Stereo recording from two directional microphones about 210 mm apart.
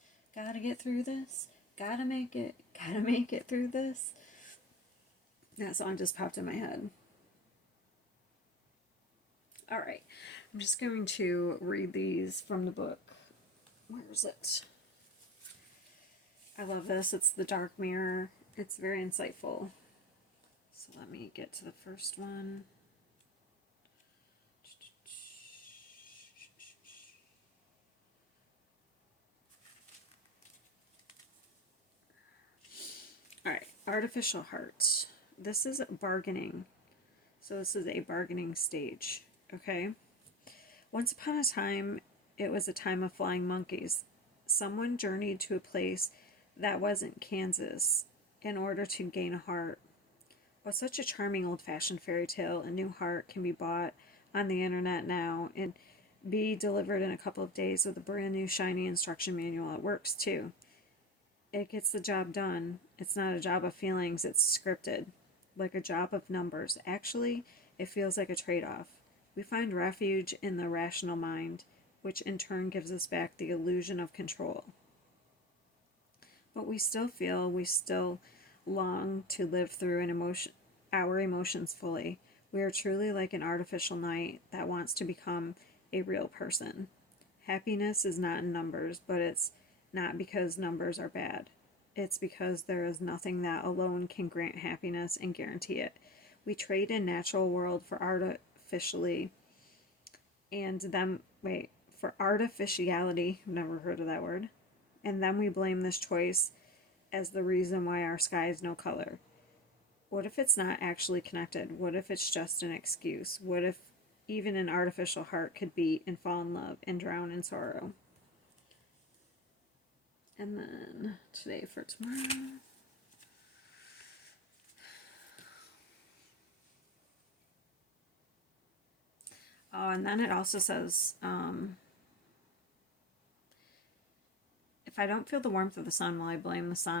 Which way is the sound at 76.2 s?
45° left (ahead or behind).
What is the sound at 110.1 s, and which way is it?
Speech, 45° left (ahead or behind).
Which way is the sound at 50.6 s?
45° left (ahead or behind).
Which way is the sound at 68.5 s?
45° left (ahead or behind).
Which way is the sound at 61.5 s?
45° left (ahead or behind).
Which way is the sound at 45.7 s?
45° left (ahead or behind).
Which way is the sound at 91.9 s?
45° left (ahead or behind).